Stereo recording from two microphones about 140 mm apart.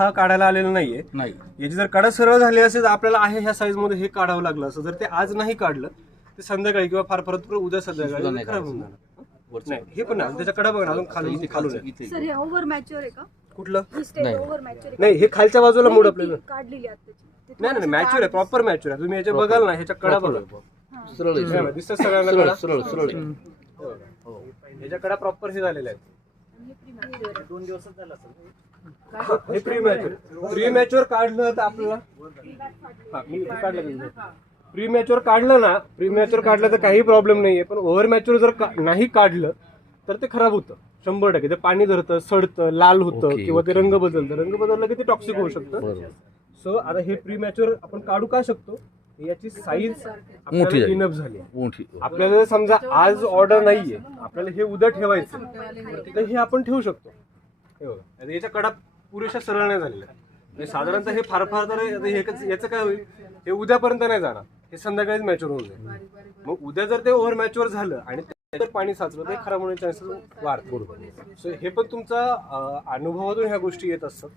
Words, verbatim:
हा काढायला आलेला नाहीये नाही याची जर कडा सरळ झाली असेल आपल्याला आहे ह्या साईज मध्ये हे काढावं लागलं असं जर ते आज नाही काढलं ते संध्याकाळी किंवा फार परत उद्या संध्याकाळी खराब होऊन जाणार नाही हे पण नाही त्याच्या कडा बघा अजून खाली खालून सर हे ओव्हर मॅच्युअर आहे का कुठलं नाही हे खालच्या बाजूला मोड आपल्याला काढलेली आत्ताची नाही नाही मॅच्युअर आहे प्रॉपर मॅच्युअर आहे तुम्ही याच्या बघाल ना ह्याच्या कडा बघा सरळ दिसतं सगळ्यांना कडा सरळ सरळ ह्याच्या कडा प्रॉपर हे झालेल्या आहेत दोन दिवसात झाला असेल हे प्री मॅच्युअर प्री मॅच्युअर काढलं तर आपल्याला हा मी काढलं प्री मॅच्युअर काढलं ना प्री मॅच्युअर काढलं तर काही प्रॉब्लेम नाहीये पण ओव्हर मॅच्युअर जर नाही काढलं तर ते खराब होतं शंभर टक्के ते पाणी धरतं सडतं लाल होतं किंवा ते रंग बदलतं रंग बदललं की ते टॉक्सिक होऊ शकतं सो आता हे प्री मॅच्युअर आपण काढू का शकतो याची साईज मोठी इनफ झाली आपल्याला समजा आज ऑर्डर नाहीये आपल्याला हे उद्या ठेवायचं तर हे आपण ठेवू शकतो हे बघा याच्या कडा पुरेशा सरळ नाही झालेल्या साधारणतः हे फार फार तर याचं काय होईल हे उद्यापर्यंत नाही जाणार हे संध्याकाळीच मॅच्युअर होऊन जाईल मग उद्या जर ते ओव्हर मॅच्युअर झालं आणि त्याच्यात पाणी साचलं तर खराब होण्याचे चान्सेस वाढतात सो हे पण तुमचा अनुभवातून ह्या गोष्टी येत असतात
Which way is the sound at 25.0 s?
5° right (ahead or behind).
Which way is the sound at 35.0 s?
15° left (ahead or behind).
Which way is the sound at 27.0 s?
45° left (ahead or behind).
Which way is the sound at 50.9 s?
30° left (ahead or behind).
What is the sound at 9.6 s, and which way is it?
A man's voice, 10° left (ahead or behind).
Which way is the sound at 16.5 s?
40° right (ahead or behind).